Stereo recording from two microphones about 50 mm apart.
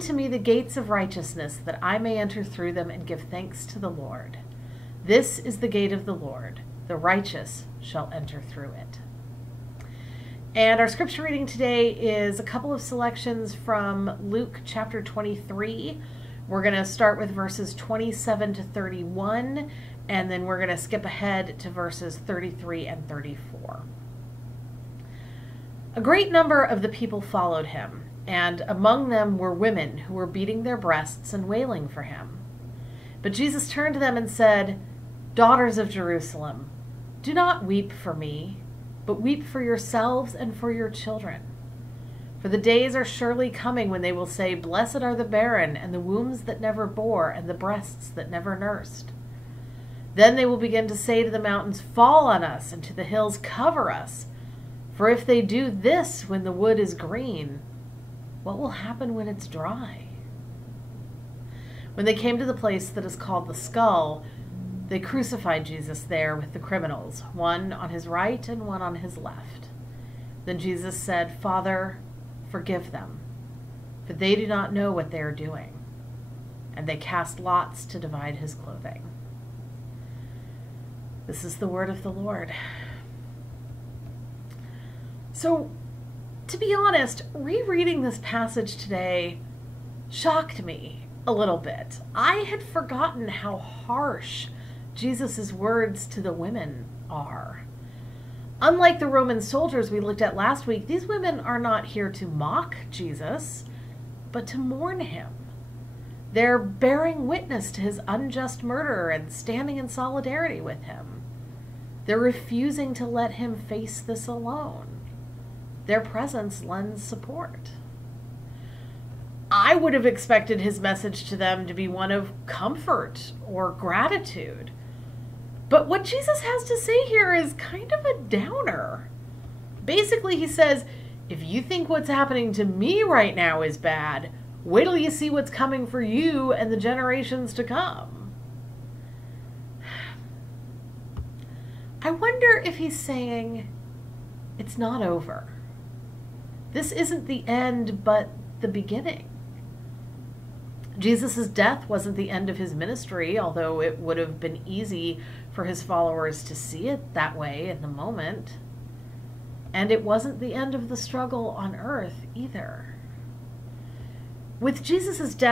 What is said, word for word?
to me the gates of righteousness, that I may enter through them and give thanks to the Lord. This is the gate of the Lord. The righteous shall enter through it. And our scripture reading today is a couple of selections from Luke chapter twenty-three. We're going to start with verses twenty-seven to thirty-one, and then we're going to skip ahead to verses thirty-three and thirty-four. A great number of the people followed him, and among them were women who were beating their breasts and wailing for him. But Jesus turned to them and said, "Daughters of Jerusalem, do not weep for me, but weep for yourselves and for your children. For the days are surely coming when they will say, 'Blessed are the barren, and the wombs that never bore, and the breasts that never nursed.' Then they will begin to say to the mountains, 'Fall on us,' and to the hills, 'Cover us.' For if they do this when the wood is green, what will happen when it's dry?" When they came to the place that is called the Skull, they crucified Jesus there with the criminals, one on his right and one on his left. Then Jesus said, "Father, forgive them, for they do not know what they are doing." And they cast lots to divide his clothing. This is the word of the Lord. So, to be honest, rereading this passage today shocked me a little bit. I had forgotten how harsh Jesus' words to the women are. Unlike the Roman soldiers we looked at last week, these women are not here to mock Jesus, but to mourn him. They're bearing witness to his unjust murder and standing in solidarity with him. They're refusing to let him face this alone. Their presence lends support. I would have expected his message to them to be one of comfort or gratitude. But what Jesus has to say here is kind of a downer. Basically, he says, if you think what's happening to me right now is bad, wait till you see what's coming for you and the generations to come. I wonder if he's saying, it's not over. This isn't the end, but the beginning. Jesus' death wasn't the end of his ministry, although it would have been easy for his followers to see it that way in the moment. And it wasn't the end of the struggle on earth either. With Jesus' death,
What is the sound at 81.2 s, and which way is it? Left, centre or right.
A woman's voice, centre.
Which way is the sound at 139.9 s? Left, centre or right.
Centre.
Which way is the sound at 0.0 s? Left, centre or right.
Centre.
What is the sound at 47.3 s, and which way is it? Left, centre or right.
A woman's voice, centre.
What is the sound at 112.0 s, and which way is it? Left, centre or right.
A woman's voice, centre.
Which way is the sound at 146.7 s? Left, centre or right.
Centre.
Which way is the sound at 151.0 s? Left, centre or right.
Centre.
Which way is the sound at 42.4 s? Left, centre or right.
Centre.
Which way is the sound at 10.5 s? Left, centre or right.
Centre.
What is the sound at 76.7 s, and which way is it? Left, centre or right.
A woman's voice, centre.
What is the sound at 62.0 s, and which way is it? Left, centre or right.
A woman's voice, centre.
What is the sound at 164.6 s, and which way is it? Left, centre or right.
A woman's voice, centre.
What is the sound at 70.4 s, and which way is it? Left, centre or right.
A woman's voice, centre.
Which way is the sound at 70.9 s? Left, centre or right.
Centre.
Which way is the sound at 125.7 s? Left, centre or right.
Centre.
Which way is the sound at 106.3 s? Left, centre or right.
Centre.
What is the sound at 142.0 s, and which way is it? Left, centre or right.
A woman's voice, centre.